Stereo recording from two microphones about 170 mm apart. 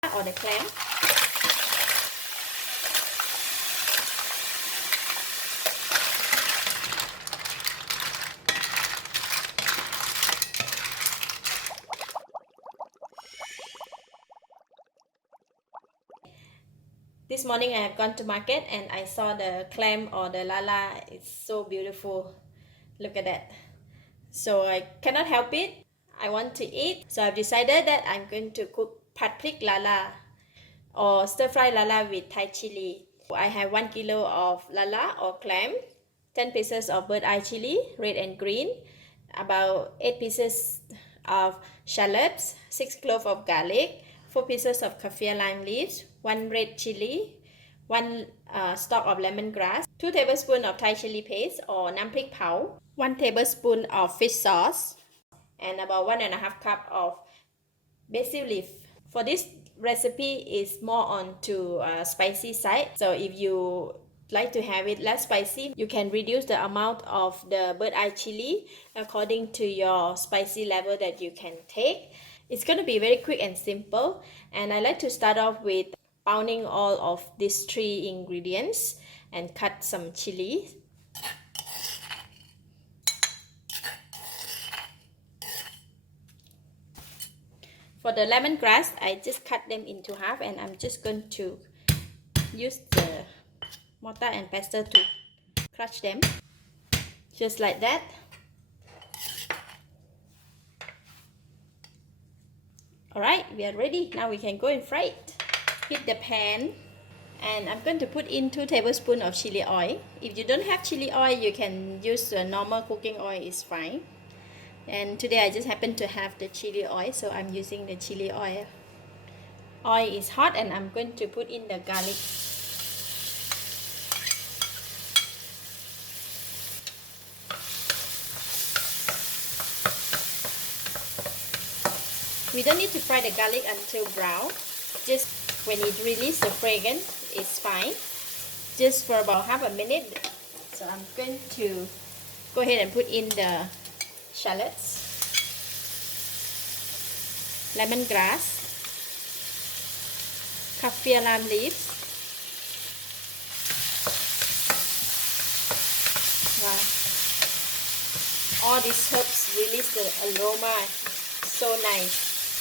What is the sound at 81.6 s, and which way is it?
Cutlery, 5° right (ahead or behind).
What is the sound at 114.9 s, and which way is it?
A woman's voice, 55° left (ahead or behind).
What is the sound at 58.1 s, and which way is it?
A woman's voice, 45° left (ahead or behind).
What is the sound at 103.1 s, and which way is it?
A woman's voice, 40° left (ahead or behind).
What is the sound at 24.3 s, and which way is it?
A woman's voice, 40° left (ahead or behind).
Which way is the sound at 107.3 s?
50° left (ahead or behind).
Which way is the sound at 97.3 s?
35° left (ahead or behind).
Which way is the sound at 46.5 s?
45° left (ahead or behind).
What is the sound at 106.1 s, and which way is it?
Speech, 60° left (ahead or behind).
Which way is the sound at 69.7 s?
40° left (ahead or behind).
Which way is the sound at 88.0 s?
30° left (ahead or behind).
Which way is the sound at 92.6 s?
35° left (ahead or behind).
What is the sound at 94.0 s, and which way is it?
A woman's voice, 35° left (ahead or behind).